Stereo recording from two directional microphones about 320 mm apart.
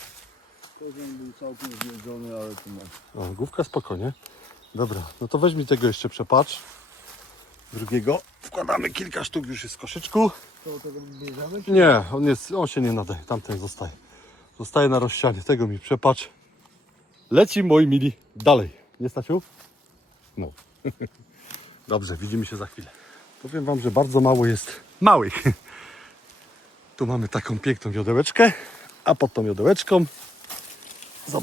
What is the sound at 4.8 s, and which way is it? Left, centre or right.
Speech, centre.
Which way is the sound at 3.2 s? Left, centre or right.
Centre.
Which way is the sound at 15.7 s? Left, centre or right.
Centre.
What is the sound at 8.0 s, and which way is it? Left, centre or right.
Speech, centre.